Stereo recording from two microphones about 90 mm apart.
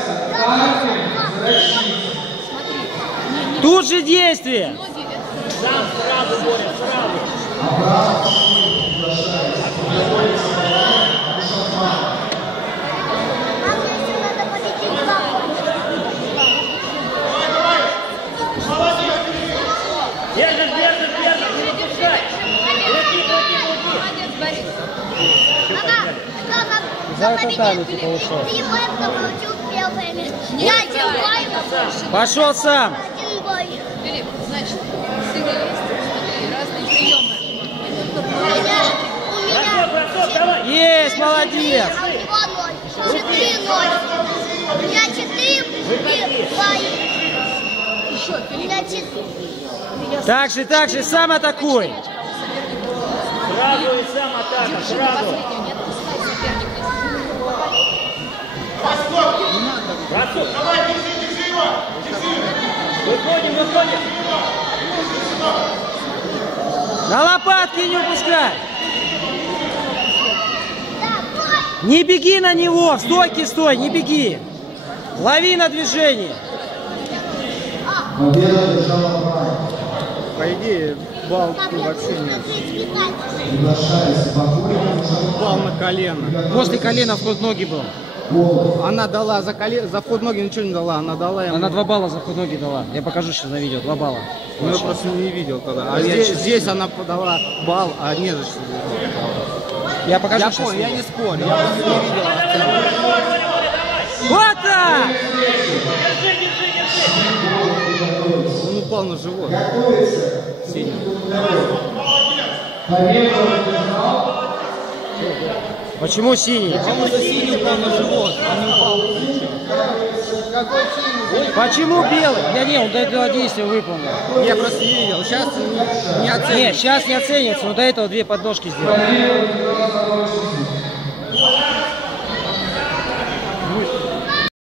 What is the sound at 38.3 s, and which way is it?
Chatter, 5° left (ahead or behind).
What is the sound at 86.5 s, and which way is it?
A man's voice, 5° left (ahead or behind).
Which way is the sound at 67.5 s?
25° left (ahead or behind).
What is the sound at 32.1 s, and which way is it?
A man's voice, 25° left (ahead or behind).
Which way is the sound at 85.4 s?
15° right (ahead or behind).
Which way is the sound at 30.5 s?
5° left (ahead or behind).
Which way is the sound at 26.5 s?
15° left (ahead or behind).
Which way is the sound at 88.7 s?
20° right (ahead or behind).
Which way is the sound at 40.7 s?
20° left (ahead or behind).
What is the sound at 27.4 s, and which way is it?
A woman's voice, 5° left (ahead or behind).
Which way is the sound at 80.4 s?
20° right (ahead or behind).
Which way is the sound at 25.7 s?
10° left (ahead or behind).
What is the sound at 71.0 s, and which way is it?
A child's voice, 25° left (ahead or behind).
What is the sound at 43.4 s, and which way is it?
Speech, centre (ahead or behind).